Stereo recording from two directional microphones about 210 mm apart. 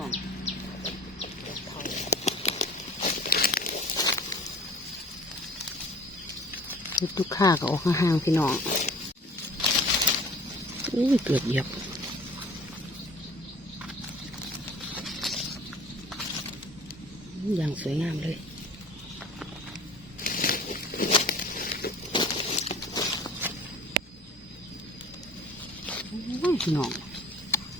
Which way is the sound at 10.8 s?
5° right (ahead or behind).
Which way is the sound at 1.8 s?
35° left (ahead or behind).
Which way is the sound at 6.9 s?
15° left (ahead or behind).